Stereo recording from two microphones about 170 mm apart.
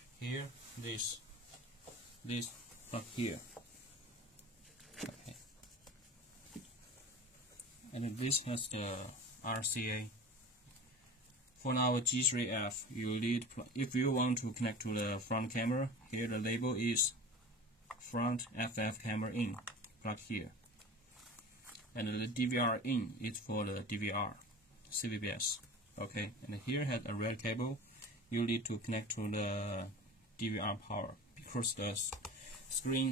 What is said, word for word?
here, this, this from here. Okay. And then this has the R C A. For our G three F, you need, if you want to connect to the front camera, here the label is front F F camera in, plug here. And the D V R in is for the D V R, C V B S. Okay, and here has a red cable. You need to connect to the D V R power because the screen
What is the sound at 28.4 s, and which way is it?
Speech, 45° left (ahead or behind).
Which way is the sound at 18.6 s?
50° left (ahead or behind).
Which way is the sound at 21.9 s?
60° left (ahead or behind).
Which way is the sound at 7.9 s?
40° left (ahead or behind).